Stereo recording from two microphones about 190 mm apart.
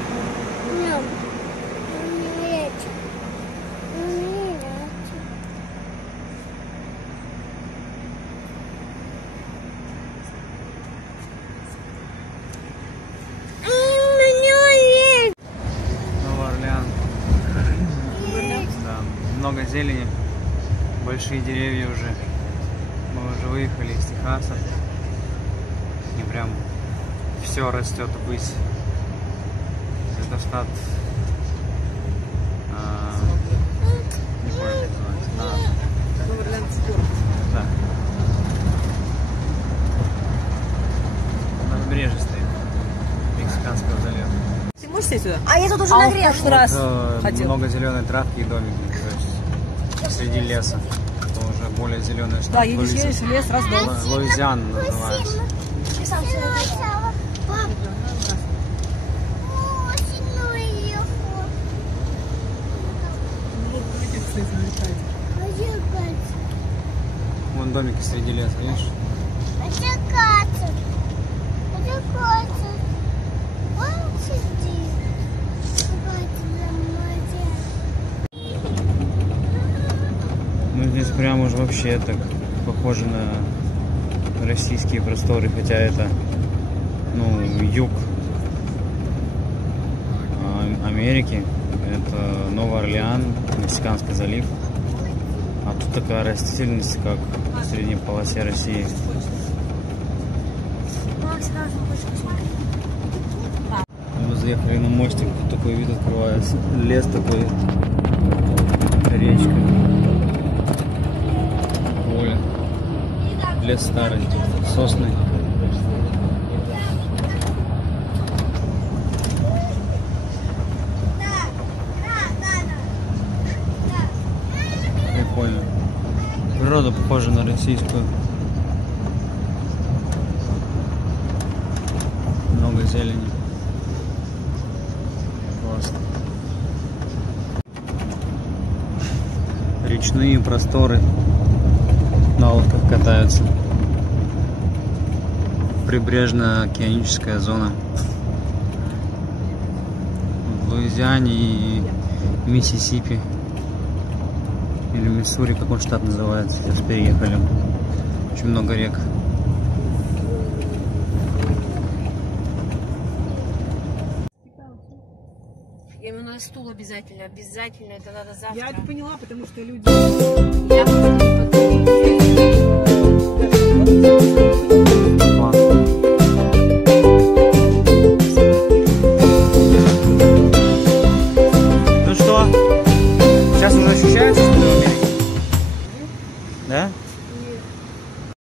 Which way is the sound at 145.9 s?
Centre (ahead or behind).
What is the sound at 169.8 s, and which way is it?
Music, centre (ahead or behind).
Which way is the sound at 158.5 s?
5° left (ahead or behind).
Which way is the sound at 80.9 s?
10° left (ahead or behind).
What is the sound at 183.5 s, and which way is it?
Music, 15° left (ahead or behind).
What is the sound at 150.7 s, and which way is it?
Speech, 5° left (ahead or behind).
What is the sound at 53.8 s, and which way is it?
Speech, 15° left (ahead or behind).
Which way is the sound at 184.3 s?
Centre (ahead or behind).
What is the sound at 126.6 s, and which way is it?
Speech, 35° left (ahead or behind).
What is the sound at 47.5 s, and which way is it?
Speech, 15° left (ahead or behind).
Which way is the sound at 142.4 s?
15° left (ahead or behind).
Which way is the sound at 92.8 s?
10° left (ahead or behind).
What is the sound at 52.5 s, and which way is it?
Speech, 45° left (ahead or behind).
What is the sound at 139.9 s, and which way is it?
Speech, 15° left (ahead or behind).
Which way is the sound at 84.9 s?
10° left (ahead or behind).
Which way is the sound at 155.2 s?
15° left (ahead or behind).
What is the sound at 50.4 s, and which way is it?
Speech, 10° left (ahead or behind).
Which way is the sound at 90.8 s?
10° left (ahead or behind).